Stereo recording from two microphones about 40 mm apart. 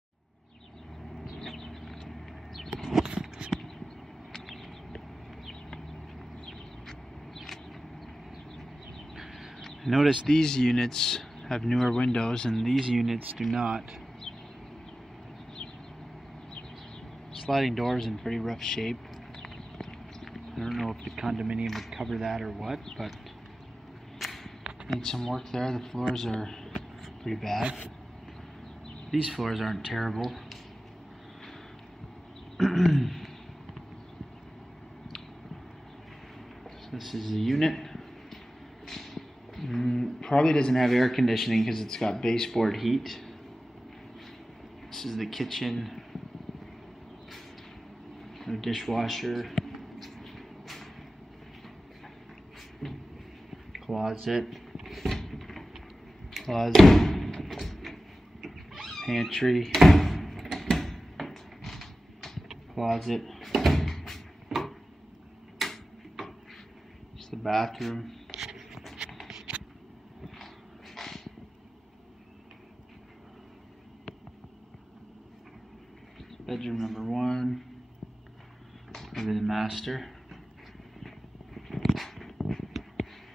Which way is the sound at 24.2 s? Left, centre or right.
Centre.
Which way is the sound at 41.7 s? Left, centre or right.
Centre.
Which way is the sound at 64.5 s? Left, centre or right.
Centre.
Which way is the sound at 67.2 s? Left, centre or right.
Centre.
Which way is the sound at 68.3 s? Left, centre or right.
Centre.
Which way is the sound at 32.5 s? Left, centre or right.
Centre.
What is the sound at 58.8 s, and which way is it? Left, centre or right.
Cat, centre.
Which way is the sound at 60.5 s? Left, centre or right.
Centre.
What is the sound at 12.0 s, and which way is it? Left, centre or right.
Speech, left.